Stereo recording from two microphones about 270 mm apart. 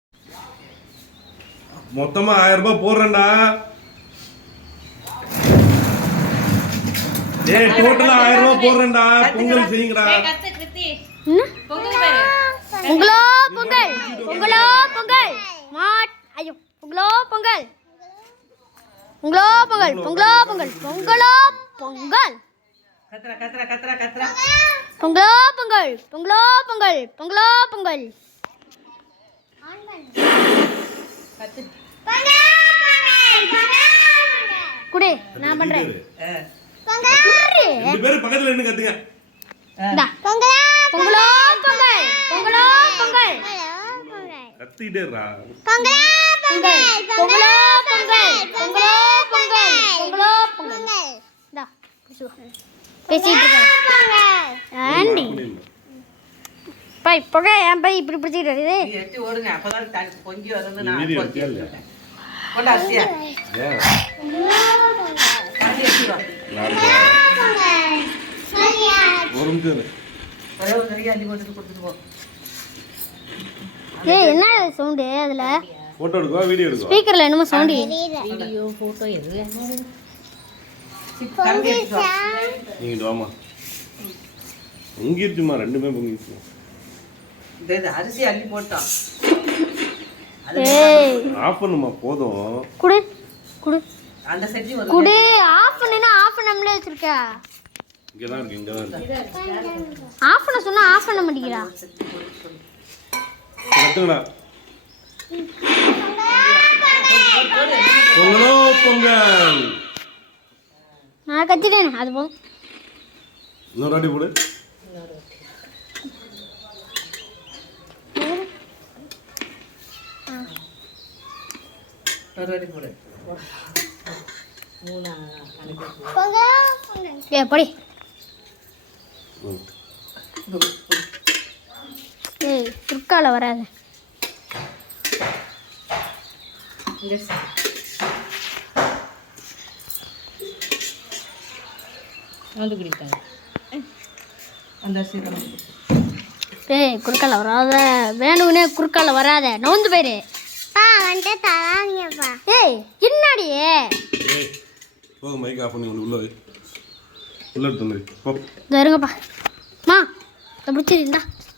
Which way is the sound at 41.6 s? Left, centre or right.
Centre.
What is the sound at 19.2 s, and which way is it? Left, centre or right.
Speech, centre.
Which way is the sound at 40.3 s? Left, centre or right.
Centre.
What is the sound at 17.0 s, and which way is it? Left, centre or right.
Speech, centre.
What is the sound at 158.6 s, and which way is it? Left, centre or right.
Speech, centre.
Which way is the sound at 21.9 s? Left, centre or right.
Centre.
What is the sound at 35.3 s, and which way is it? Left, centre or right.
A child's voice, centre.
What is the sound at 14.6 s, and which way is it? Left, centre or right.
A child's voice, right.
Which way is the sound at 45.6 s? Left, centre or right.
Centre.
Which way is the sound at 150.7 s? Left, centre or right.
Centre.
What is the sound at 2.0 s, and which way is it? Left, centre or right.
Speech, centre.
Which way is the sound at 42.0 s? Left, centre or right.
Centre.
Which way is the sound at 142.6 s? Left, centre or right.
Right.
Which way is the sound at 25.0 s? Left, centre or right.
Centre.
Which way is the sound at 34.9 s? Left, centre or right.
Left.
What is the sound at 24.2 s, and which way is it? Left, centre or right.
A child's voice, centre.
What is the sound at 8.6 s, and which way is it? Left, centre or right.
Speech, centre.